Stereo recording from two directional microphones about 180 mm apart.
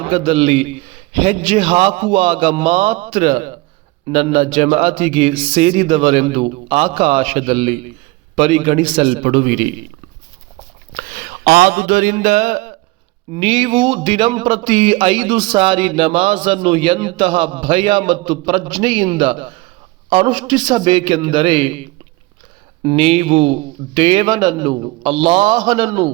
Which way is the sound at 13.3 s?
30° right (ahead or behind).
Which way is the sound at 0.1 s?
30° right (ahead or behind).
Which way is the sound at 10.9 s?
50° right (ahead or behind).